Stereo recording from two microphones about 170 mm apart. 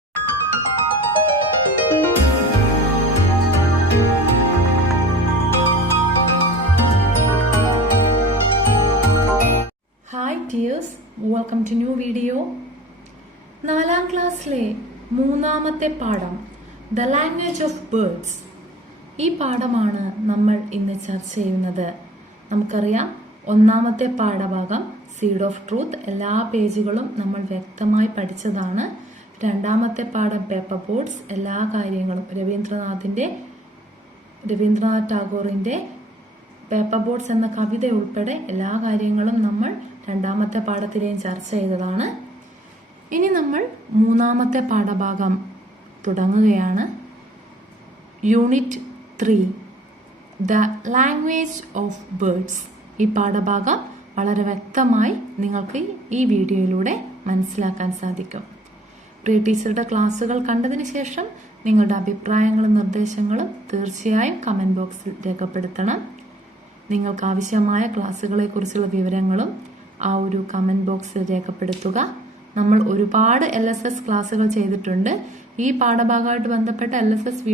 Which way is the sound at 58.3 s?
45° right (ahead or behind).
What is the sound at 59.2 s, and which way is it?
A woman's voice, 45° right (ahead or behind).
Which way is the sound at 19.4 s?
40° right (ahead or behind).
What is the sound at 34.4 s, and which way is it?
A woman's voice, 45° right (ahead or behind).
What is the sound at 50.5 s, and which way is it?
Speech, 45° right (ahead or behind).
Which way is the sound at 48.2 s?
45° right (ahead or behind).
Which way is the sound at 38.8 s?
45° right (ahead or behind).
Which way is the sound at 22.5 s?
45° right (ahead or behind).